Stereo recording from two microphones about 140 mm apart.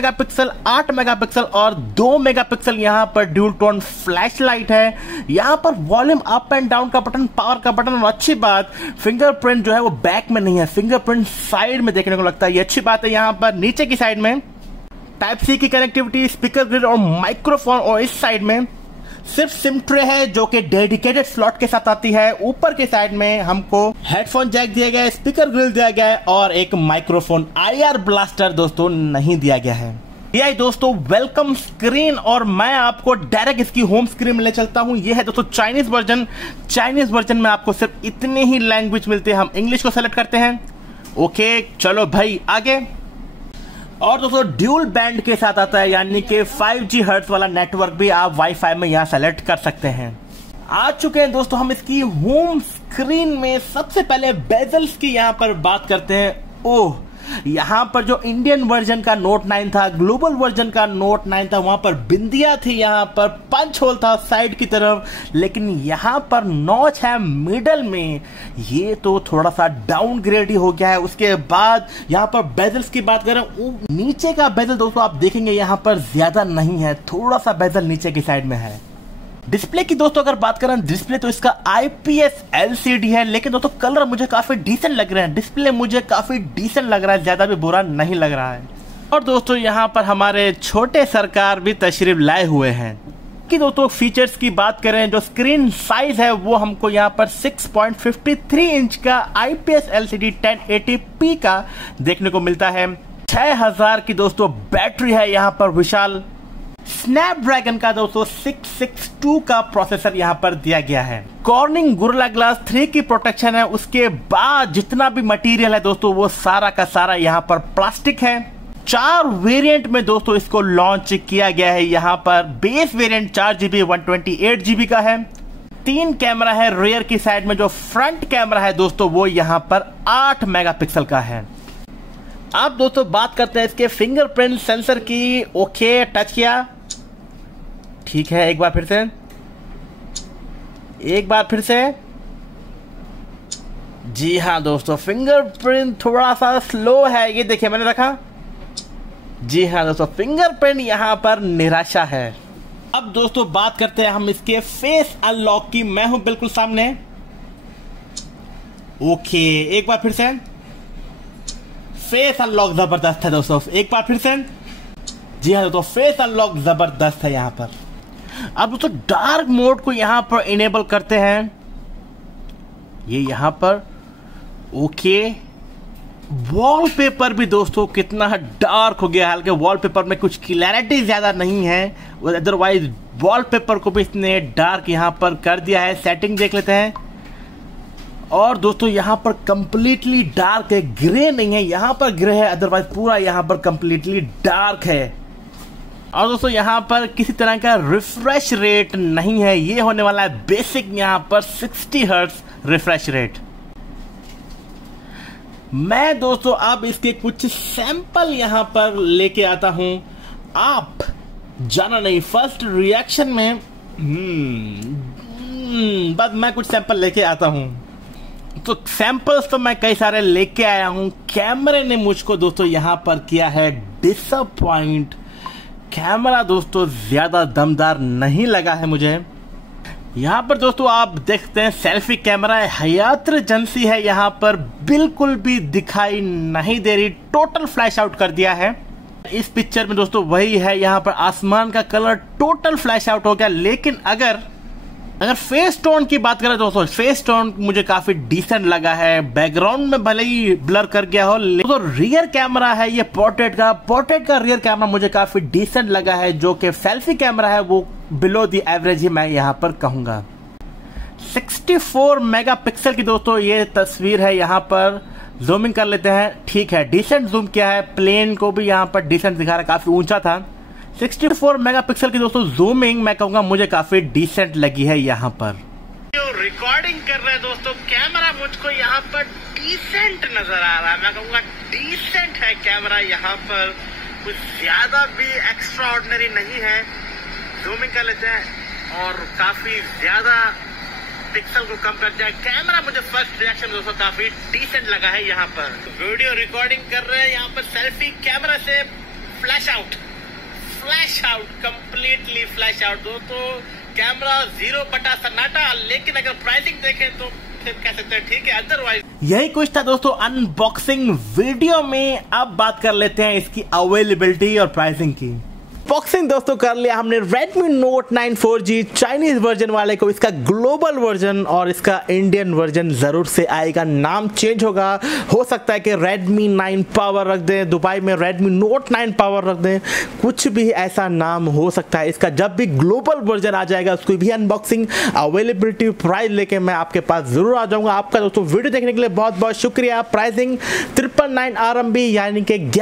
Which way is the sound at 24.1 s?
35° left (ahead or behind).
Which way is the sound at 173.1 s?
10° left (ahead or behind).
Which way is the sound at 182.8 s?
5° left (ahead or behind).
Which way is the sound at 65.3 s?
15° left (ahead or behind).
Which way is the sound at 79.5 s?
Centre (ahead or behind).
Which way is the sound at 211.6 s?
45° left (ahead or behind).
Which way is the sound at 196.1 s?
5° left (ahead or behind).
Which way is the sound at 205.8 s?
10° left (ahead or behind).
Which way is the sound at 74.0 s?
30° left (ahead or behind).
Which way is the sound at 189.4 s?
35° left (ahead or behind).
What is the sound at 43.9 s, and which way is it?
A man's voice, 40° left (ahead or behind).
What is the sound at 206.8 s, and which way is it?
Speech, 40° left (ahead or behind).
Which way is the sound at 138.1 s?
10° left (ahead or behind).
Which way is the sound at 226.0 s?
20° left (ahead or behind).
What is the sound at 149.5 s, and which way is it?
Speech, 5° left (ahead or behind).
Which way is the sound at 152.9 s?
60° left (ahead or behind).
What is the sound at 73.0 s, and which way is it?
Speech, 50° left (ahead or behind).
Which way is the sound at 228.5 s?
25° left (ahead or behind).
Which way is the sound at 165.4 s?
40° left (ahead or behind).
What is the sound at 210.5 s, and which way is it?
Speech, 35° left (ahead or behind).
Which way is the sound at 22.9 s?
30° left (ahead or behind).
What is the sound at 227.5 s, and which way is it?
Speech, 25° left (ahead or behind).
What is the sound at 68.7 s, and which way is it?
Speech, 10° left (ahead or behind).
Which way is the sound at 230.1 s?
5° left (ahead or behind).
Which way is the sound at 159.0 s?
50° left (ahead or behind).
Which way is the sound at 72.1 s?
35° left (ahead or behind).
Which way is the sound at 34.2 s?
30° left (ahead or behind).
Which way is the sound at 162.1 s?
40° left (ahead or behind).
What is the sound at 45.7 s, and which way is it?
A man's voice, 20° left (ahead or behind).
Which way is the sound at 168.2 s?
5° left (ahead or behind).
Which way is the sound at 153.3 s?
40° left (ahead or behind).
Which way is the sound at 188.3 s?
5° left (ahead or behind).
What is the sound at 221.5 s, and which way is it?
Speech, 35° left (ahead or behind).